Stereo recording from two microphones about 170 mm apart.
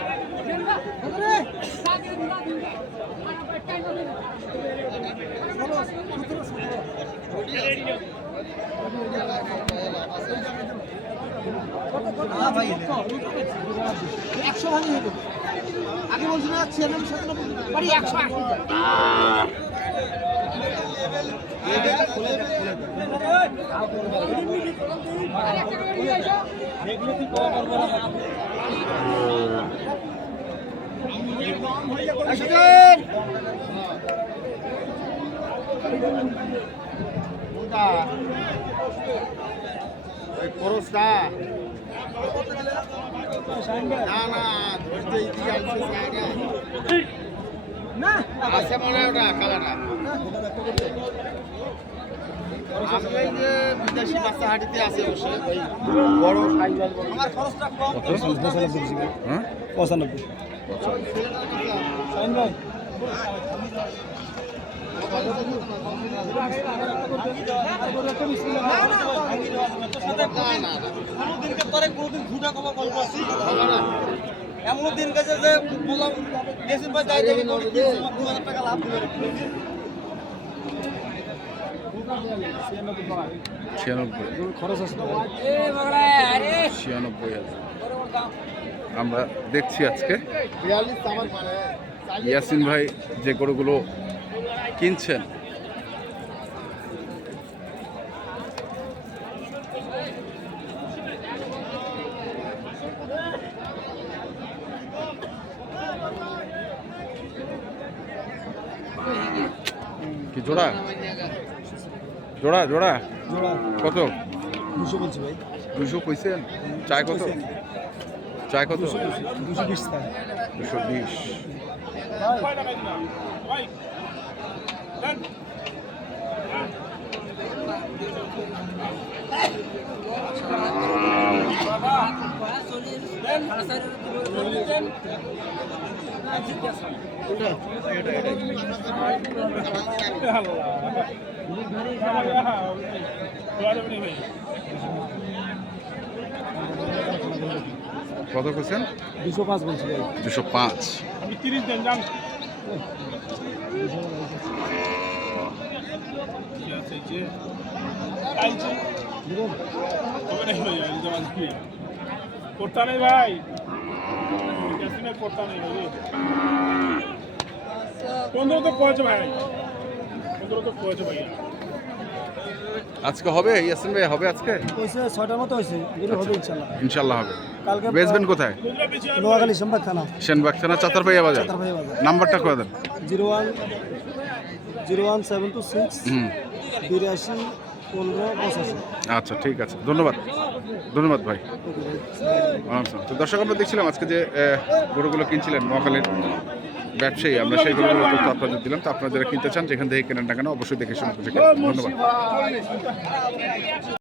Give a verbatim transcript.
একশো ভাঙি হয়ে আগে বলছি না ছিয়ানব্বই সাতানব্বই বাড়ি একশো আশি খরচটা না না ধরতে না আছে মনে হয় ওটা কালাটা আমি যে বিদেশি বাচ্চা হাটিতে আছে বসে ওই বড় সাইজ আমার খরচটা কম পঁচানব্বই হ্যাঁ পঁচানব্বই সাইন ভাই এমন দিন গেছে যে বললাম গেছেন ভাই যাই দেবেন দু হাজার টাকা লাভ দেবে ছিয়ানব্বই খরচ আছে ছিয়ানব্বই হাজার আমরা দেখছি আজকে ইয়াসিন ভাই যে গরুগুলো কিনছেন কি জোড়া জোড়া জোড়া কত দুশো বলছি ভাই দুশো কইছেন চায় কত চায় কত দুশো বিশ দুশো বিশ কত করছেন দুশো পাঁচ বলছি দুশো পাঁচ আমি তিরিশ দেন জান করতা নেই ভাই করতা নেই ভাই পনেরো তো পৌঁছে ভাই পনেরো তো পৌঁছে ভাই আজকে হবে ইয়াসিন ভাই হবে আজকে হইছে ছয়টার মতো হইছে হবে ইনশাআল্লাহ ইনশাআল্লাহ হবে কালকে বেচবেন কোথায় নোয়াখালী সেনবাগ থানা সেনবাগ থানা চাতারপাইয়া বাজার চাতারপাইয়া বাজার নাম্বারটা কত দেন zero one zero one seven two six বিরাশি পনেরো পঁচাশি আচ্ছা ঠিক আছে ধন্যবাদ ধন্যবাদ ভাই তো দর্শক আমরা দেখছিলাম আজকে যে গরুগুলো কিনছিলেন নোয়াখালীর ব্যবসায়ী আমরা সেই গরুগুলো তথ্য আপনাদের দিলাম তো আপনারা যারা কিনতে চান যেখান থেকে কেনেন না কেন অবশ্যই দেখে শুনে ধন্যবাদ।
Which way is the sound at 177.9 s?
Centre (ahead or behind).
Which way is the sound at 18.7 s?
35° left (ahead or behind).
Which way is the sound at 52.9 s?
90° left.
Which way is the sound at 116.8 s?
5° left (ahead or behind).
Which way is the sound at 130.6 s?
30° right (ahead or behind).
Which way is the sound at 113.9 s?
10° left (ahead or behind).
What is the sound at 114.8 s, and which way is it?
Speech, 40° left (ahead or behind).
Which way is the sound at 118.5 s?
5° left (ahead or behind).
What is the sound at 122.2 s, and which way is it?
Speech, 25° left (ahead or behind).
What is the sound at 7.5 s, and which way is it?
Livestock, 40° left (ahead or behind).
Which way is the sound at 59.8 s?
45° left (ahead or behind).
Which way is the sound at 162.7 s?
40° right (ahead or behind).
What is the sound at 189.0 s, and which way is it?
A man's voice, centre (ahead or behind).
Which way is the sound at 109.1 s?
90° left.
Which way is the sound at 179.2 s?
20° left (ahead or behind).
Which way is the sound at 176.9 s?
5° left (ahead or behind).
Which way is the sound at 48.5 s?
70° left (ahead or behind).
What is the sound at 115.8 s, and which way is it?
Speech, 20° left (ahead or behind).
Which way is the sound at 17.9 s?
35° right (ahead or behind).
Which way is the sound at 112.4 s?
10° left (ahead or behind).